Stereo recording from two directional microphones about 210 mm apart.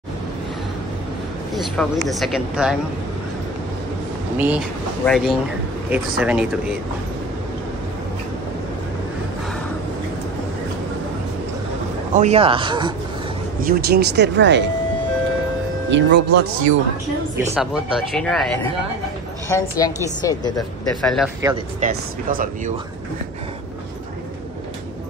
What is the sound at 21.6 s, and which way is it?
Speech, 35° right (ahead or behind).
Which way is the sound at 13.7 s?
50° right (ahead or behind).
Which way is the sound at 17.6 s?
Centre (ahead or behind).